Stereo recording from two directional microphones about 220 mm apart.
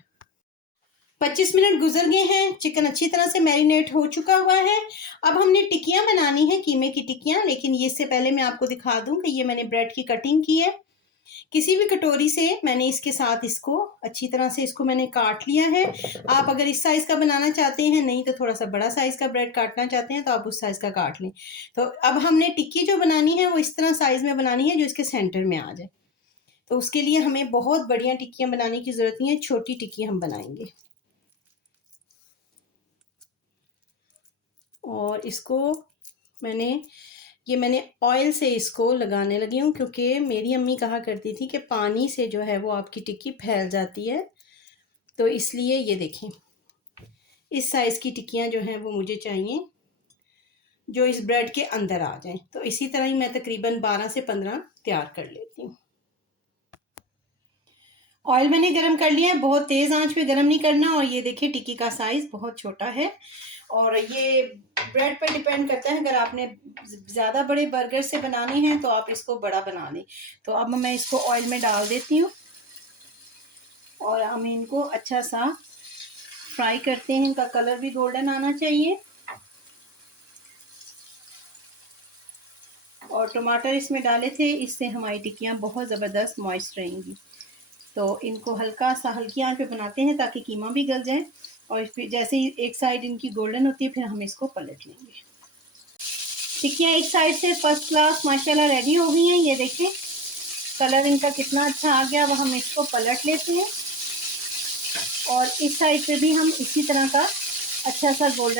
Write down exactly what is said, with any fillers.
पच्चीस मिनट गुजर गए हैं, चिकन अच्छी तरह से मैरिनेट हो चुका हुआ है। अब हमने टिक्कियाँ बनानी है, कीमे की टिक्कियाँ, लेकिन ये इससे पहले मैं आपको दिखा दूं कि ये मैंने ब्रेड की कटिंग की है। किसी भी कटोरी से मैंने इसके साथ इसको अच्छी तरह से इसको मैंने काट लिया है। आप अगर इस साइज़ का बनाना चाहते हैं, नहीं तो थोड़ा सा बड़ा साइज़ का ब्रेड काटना चाहते हैं तो आप उस साइज़ का काट लें। तो अब हमने टिक्की जो बनानी है वो इस तरह साइज़ में बनानी है जो इसके सेंटर में आ जाए। तो उसके लिए हमें बहुत बढ़िया टिक्कियाँ बनाने की ज़रूरत नहीं है, छोटी टिक्की हम बनाएंगे। और इसको मैंने ये मैंने ऑयल से इसको लगाने लगी हूँ, क्योंकि मेरी अम्मी कहा करती थी कि पानी से जो है वो आपकी टिक्की फैल जाती है। तो इसलिए ये देखें, इस साइज़ की टिक्कियाँ जो हैं वो मुझे चाहिए जो इस ब्रेड के अंदर आ जाएं। तो इसी तरह ही मैं तकरीबन बारह से पंद्रह तैयार कर लेती हूँ। ऑयल मैंने गरम कर लिया है, बहुत तेज़ आंच पे गरम नहीं करना। और ये देखिए टिक्की का साइज़ बहुत छोटा है और ये ब्रेड पर डिपेंड करता है। अगर आपने ज़्यादा बड़े बर्गर से बनाने हैं तो आप इसको बड़ा बना लें। तो अब मैं इसको ऑयल में डाल देती हूँ और हम इनको अच्छा सा फ्राई करते हैं। इनका कलर भी गोल्डन आना चाहिए और टमाटर इसमें डाले थे, इससे हमारी टिक्कियाँ बहुत ज़बरदस्त मॉइस्ट रहेंगी। तो इनको हल्का सा हल्की आंच पे बनाते हैं ताकि कीमा भी गल जाए। और फिर जैसे ही एक साइड इनकी गोल्डन होती है फिर हम इसको पलट लेंगे। टिक्कियाँ एक साइड से फर्स्ट क्लास माशाल्लाह रेडी हो गई हैं। ये देखें कलर इनका कितना अच्छा आ गया। अब हम इसको पलट लेते हैं और इस साइड पे भी हम इसी तरह का अच्छा सा गोल्डन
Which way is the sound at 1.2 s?
40° left (ahead or behind).